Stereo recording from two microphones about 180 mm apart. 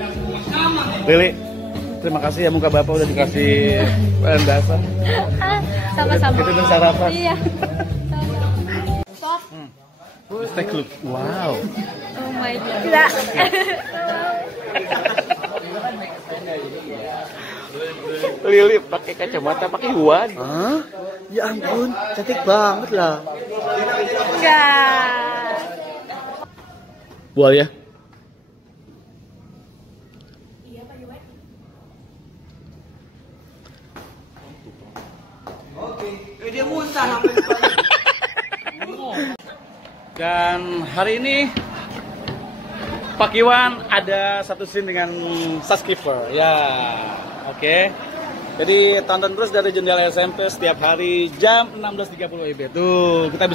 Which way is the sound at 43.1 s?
Centre (ahead or behind).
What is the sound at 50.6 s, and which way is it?
Speech, 45° left (ahead or behind).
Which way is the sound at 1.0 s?
10° left (ahead or behind).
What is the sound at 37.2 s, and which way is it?
Snicker, 25° left (ahead or behind).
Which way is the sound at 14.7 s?
5° left (ahead or behind).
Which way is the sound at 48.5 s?
25° left (ahead or behind).